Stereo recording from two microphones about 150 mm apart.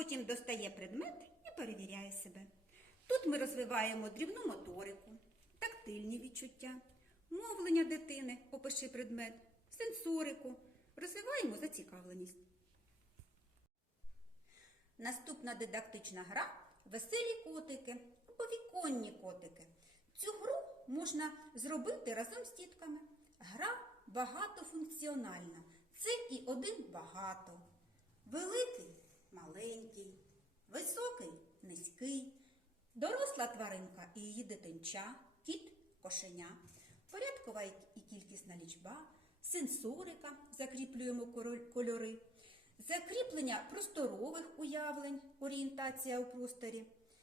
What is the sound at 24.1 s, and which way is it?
A woman's voice, 30° right (ahead or behind).